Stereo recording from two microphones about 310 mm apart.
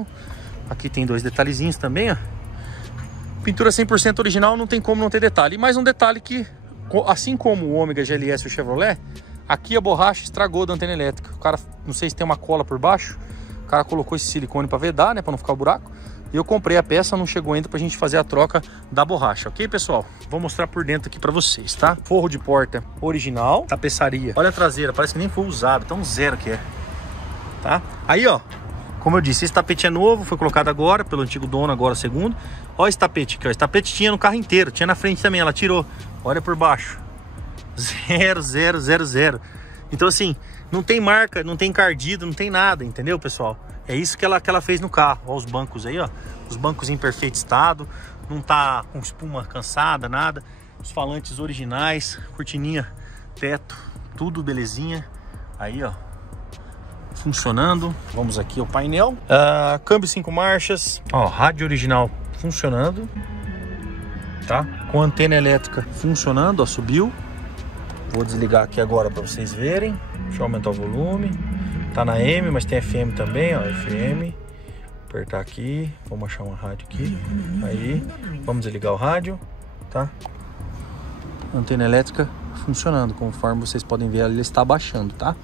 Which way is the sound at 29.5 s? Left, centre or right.
Centre.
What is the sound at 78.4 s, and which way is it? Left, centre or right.
Speech, centre.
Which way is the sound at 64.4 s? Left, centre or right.
Centre.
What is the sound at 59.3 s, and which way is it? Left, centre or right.
Speech, centre.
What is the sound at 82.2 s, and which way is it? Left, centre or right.
Speech, centre.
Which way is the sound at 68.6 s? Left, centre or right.
Centre.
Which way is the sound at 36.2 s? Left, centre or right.
Centre.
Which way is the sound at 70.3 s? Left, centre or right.
Centre.